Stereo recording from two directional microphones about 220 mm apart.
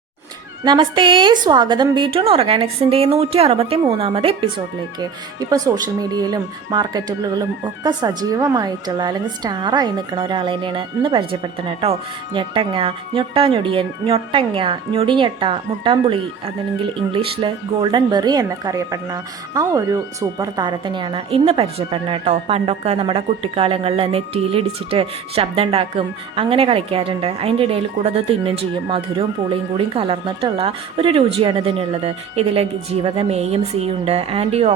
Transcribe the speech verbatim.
നമസ്തേ, സ്വാഗതം B tune ഓർഗാനിക്സിൻ്റെ നൂറ്റി അറുപത്തി മൂന്നാമത് എപ്പിസോഡിലേക്ക്. ഇപ്പോൾ സോഷ്യൽ മീഡിയയിലും മാർക്കറ്റുകളിലും ഒക്കെ സജീവമായിട്ടുള്ള അല്ലെങ്കിൽ സ്റ്റാറായി നിൽക്കുന്ന ഒരാളെ തന്നെയാണ് ഇന്ന് പരിചയപ്പെടുത്തുന്നത് കേട്ടോ. ഞെട്ടങ്ങ, ഞൊട്ടാഞ്ഞൊടിയൻ, ഞൊട്ടങ്ങ, ഞൊടിഞ്ഞെട്ട, മുട്ടാമ്പുളി, അതല്ലെങ്കിൽ ഇംഗ്ലീഷിൽ ഗോൾഡൻ ബെറി എന്നൊക്കെ അറിയപ്പെടുന്ന ആ ഒരു സൂപ്പർ താരത്തിനെയാണ് ഇന്ന് പരിചയപ്പെടുന്നത് കേട്ടോ. പണ്ടൊക്കെ നമ്മുടെ കുട്ടിക്കാലങ്ങളിൽ നെറ്റിയിലിടിച്ചിട്ട് ശബ്ദം ഉണ്ടാക്കും, അങ്ങനെ കളിക്കാറുണ്ട്. അതിൻ്റെ ഇടയിൽ കൂടെ അത് തിന്നും ചെയ്യും. മധുരവും പുളിയും കൂടിയും കലർന്നിട്ട് ഒരു രുചിയാണ് ഇതിനുള്ളത്. ഇതിൽ ജീവകമേയും സി ഉണ്ട്, ആൻറ്റി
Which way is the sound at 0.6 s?
20° right (ahead or behind).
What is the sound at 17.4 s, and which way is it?
A woman's voice, 20° right (ahead or behind).